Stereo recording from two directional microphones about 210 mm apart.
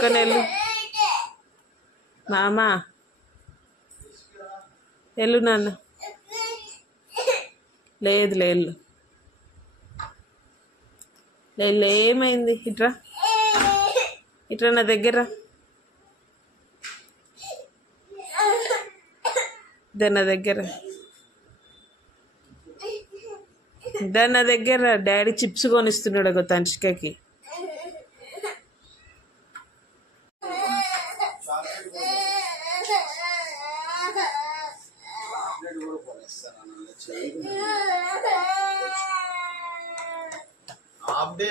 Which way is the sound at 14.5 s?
15° left (ahead or behind).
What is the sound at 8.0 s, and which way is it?
Speech, 15° left (ahead or behind).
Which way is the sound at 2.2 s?
15° left (ahead or behind).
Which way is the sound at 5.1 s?
15° left (ahead or behind).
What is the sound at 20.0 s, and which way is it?
Speech, 10° left (ahead or behind).